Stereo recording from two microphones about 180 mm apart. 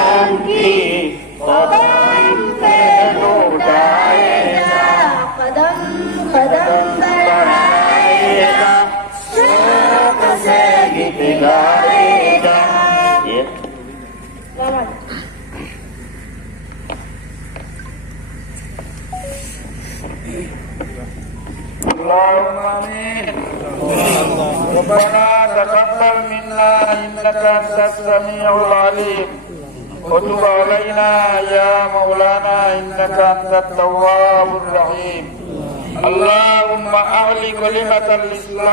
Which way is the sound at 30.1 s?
45° left (ahead or behind).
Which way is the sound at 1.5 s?
45° left (ahead or behind).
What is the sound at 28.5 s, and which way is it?
Speech, 35° left (ahead or behind).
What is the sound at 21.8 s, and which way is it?
Vehicle, 50° left (ahead or behind).